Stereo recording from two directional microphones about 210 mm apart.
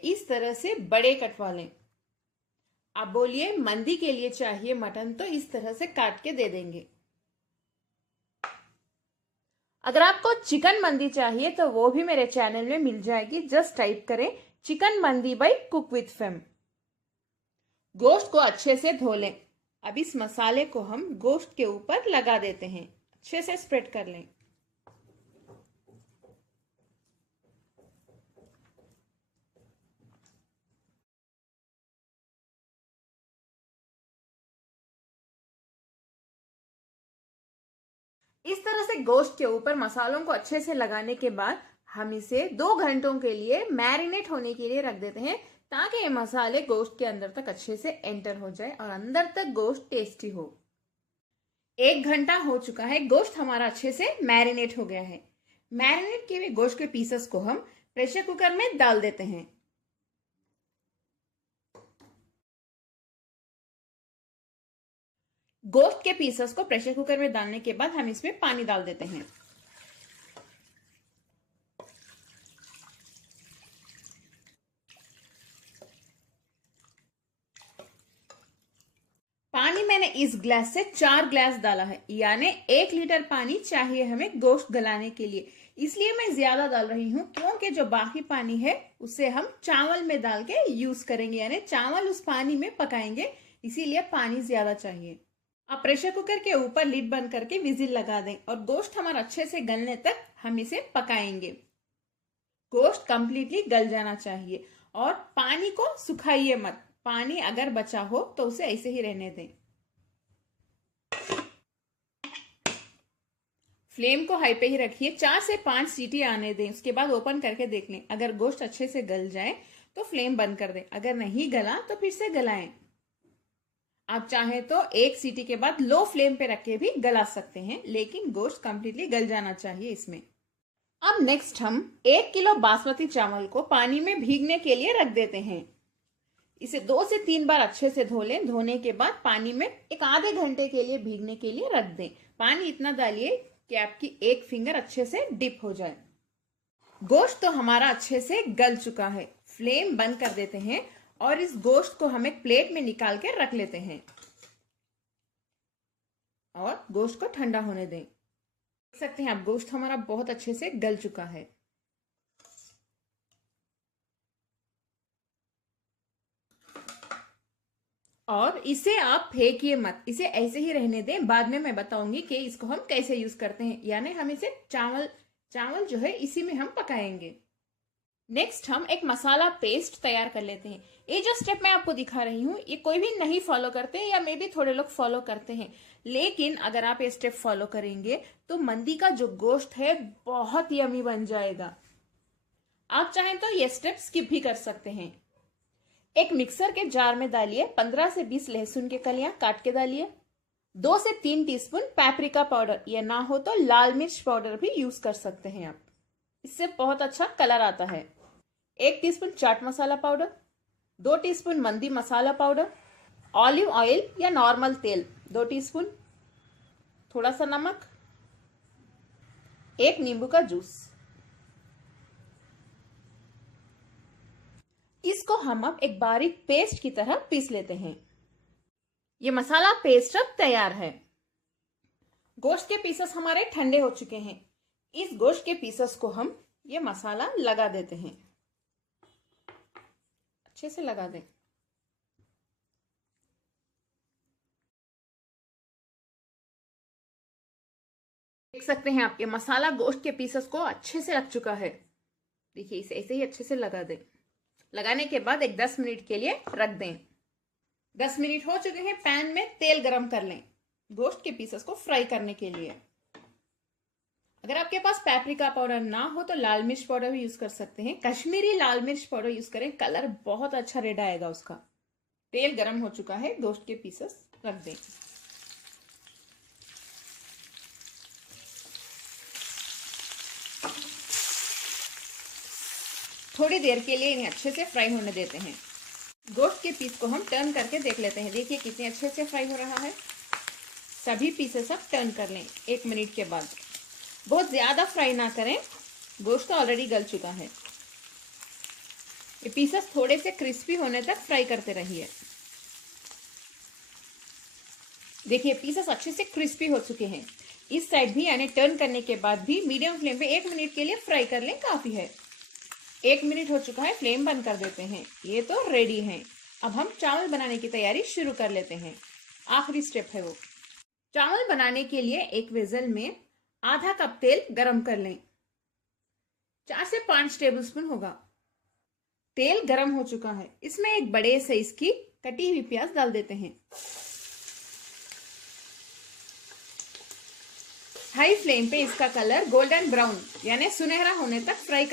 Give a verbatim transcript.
इस तरह से बड़े कटवा लें। अब बोलिए मंदी के लिए चाहिए मटन, तो इस तरह से काट के दे देंगे। अगर आपको चिकन मंदी चाहिए तो वो भी मेरे चैनल में मिल जाएगी। जस्ट टाइप करें चिकन मंदी बाय कुक विद फेम। गोश्त को अच्छे से धो लें। अब इस मसाले को हम गोश्त के ऊपर लगा देते हैं, अच्छे से स्प्रेड कर लें। इस तरह से गोश्त के ऊपर मसालों को अच्छे से लगाने के बाद हम इसे दो घंटों के लिए मैरिनेट होने के लिए रख देते हैं, ताकि ये मसाले गोश्त के अंदर तक अच्छे से एंटर हो जाए और अंदर तक गोश्त टेस्टी हो। एक घंटा हो चुका है, गोश्त हमारा अच्छे से मैरिनेट हो गया है। मैरिनेट किए हुए गोश्त के पीसेस को हम प्रेशर कुकर में डाल देते हैं। गोश्त के पीसेस को प्रेशर कुकर में डालने के बाद हम इसमें पानी डाल देते हैं। पानी मैंने इस ग्लास से चार ग्लास डाला है, यानी एक लीटर पानी चाहिए हमें गोश्त गलाने के लिए। इसलिए मैं ज्यादा डाल रही हूं, क्योंकि जो बाकी पानी है उसे हम चावल में डाल के यूज करेंगे, यानी चावल उस पानी में पकाएंगे, इसीलिए पानी ज्यादा चाहिए। अब प्रेशर कुकर के ऊपर लिड बंद करके विजिल लगा दें और गोश्त हमारा अच्छे से गलने तक हम इसे पकाएंगे। गोश्त कंप्लीटली गल जाना चाहिए और पानी को सुखाइए मत। पानी अगर बचा हो तो उसे ऐसे ही रहने दें। फ्लेम को हाई पे ही रखिए, चार से पांच सीटी आने दें। उसके बाद ओपन करके देख लें। अगर गोश्त अच्छे से गल जाए तो फ्लेम बंद कर दें, अगर नहीं गला तो फिर से गलाएं। आप चाहें तो एक सीटी के बाद लो फ्लेम पे रख के भी गला सकते हैं, लेकिन गोश्त कंप्लीटली गल जाना चाहिए इसमें। अब नेक्स्ट हम एक किलो बासमती चावल को पानी में भीगने के लिए रख देते हैं। इसे दो से तीन बार अच्छे से धो लें। धोने के बाद पानी में एक आधे घंटे के लिए भीगने के लिए रख दें। पानी इतना डालिए कि आपकी एक फिंगर अच्छे से डिप हो जाए। गोश्त तो हमारा अच्छे से गल चुका है। फ्लेम बंद कर देते हैं और इस गोश्त को हम एक प्लेट में निकाल के रख लेते हैं और गोश्त को ठंडा होने दें। देख सकते हैं आप, गोश्त हमारा बहुत अच्छे से गल चुका है। और इसे आप फेंकिए मत, इसे ऐसे ही रहने दें। बाद में मैं बताऊंगी कि इसको हम कैसे यूज करते हैं, यानी हम इसे चावल चावल जो है इसी में हम पकाएंगे। नेक्स्ट हम एक मसाला पेस्ट तैयार कर लेते हैं। ये जो स्टेप मैं आपको दिखा रही हूँ ये कोई भी नहीं फॉलो करते या मे बी थोड़े लोग फॉलो करते हैं, लेकिन अगर आप ये स्टेप फॉलो करेंगे तो मंदी का जो गोश्त है बहुत यमी बन जाएगा। आप चाहें तो ये स्टेप स्किप भी कर सकते हैं। एक मिक्सर के जार में डालिए पंद्रह से बीस लहसुन के कलियां काट के डालिए, दो से तीन टीस्पून पैप्रिका पाउडर, या ना हो तो लाल मिर्च पाउडर भी यूज कर सकते हैं आप, इससे बहुत अच्छा कलर आता है। एक टीस्पून चाट मसाला पाउडर, दो टीस्पून मंदी मसाला पाउडर, ऑलिव ऑयल या नॉर्मल तेल दो टीस्पून, थोड़ा सा नमक, एक नींबू का जूस। इसको हम अब एक बारीक पेस्ट की तरह पीस लेते हैं। ये मसाला पेस्ट अब तैयार है। गोश्त के पीसेस हमारे ठंडे हो चुके हैं। इस गोश्त के पीसेस को हम ये मसाला लगा देते हैं, अच्छे से लगा दें। देख सकते हैं आपके मसाला गोश्त के पीसेस को अच्छे से लग चुका है। देखिए इसे ऐसे ही अच्छे से लगा दें। लगाने के बाद एक दस मिनट के लिए रख दें। दस मिनट हो चुके हैं। पैन में तेल गरम कर लें गोश्त के पीसेस को फ्राई करने के लिए। अगर आपके पास पैप्रिका पाउडर ना हो तो लाल मिर्च पाउडर भी यूज कर सकते हैं। कश्मीरी लाल मिर्च पाउडर यूज करें, कलर बहुत अच्छा रेड आएगा उसका। तेल गरम हो चुका है, गोश्त के पीसेस रख दें। थोड़ी देर के लिए इन्हें अच्छे से फ्राई होने देते हैं। गोश्त के पीस को हम टर्न करके देख लेते हैं। देखिए कितने अच्छे से फ्राई हो रहा है। सभी पीसेस अब टर्न कर लें एक मिनट के बाद। बहुत ज्यादा फ्राई ना करें, गोश्त तो ऑलरेडी गल चुका है। ये पीसेस थोड़े से क्रिस्पी होने तक फ्राई करते रहिए। देखिए पीसेस अच्छे से क्रिस्पी हो चुके हैं। इस साइड भी यानी टर्न करने के बाद भी मीडियम फ्लेम पे एक मिनट के लिए फ्राई कर लें, काफी है। एक मिनट हो चुका है, फ्लेम बंद कर देते हैं। ये तो रेडी है। अब हम चावल बनाने की तैयारी शुरू कर लेते हैं। आखिरी स्टेप है वो। चावल बनाने के लिए एक वेसल में आधा कप तेल गरम कर लें। चार से पांच टेबलस्पून होगा। तेल गरम हो चुका है, इसमें एक बड़े साइज की कटी हुई प्याज डाल देते हैं। हाई फ्लेम पे इसका कलर गोल्डन ब्राउन यानी सुनहरा होने तक फ्राई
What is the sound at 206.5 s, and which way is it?
Speech, 25° left (ahead or behind).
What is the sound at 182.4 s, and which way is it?
A woman's voice, 30° left (ahead or behind).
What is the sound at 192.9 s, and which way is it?
A woman's voice, 30° left (ahead or behind).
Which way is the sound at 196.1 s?
25° left (ahead or behind).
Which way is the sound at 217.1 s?
25° left (ahead or behind).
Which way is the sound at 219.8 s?
25° left (ahead or behind).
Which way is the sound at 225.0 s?
20° left (ahead or behind).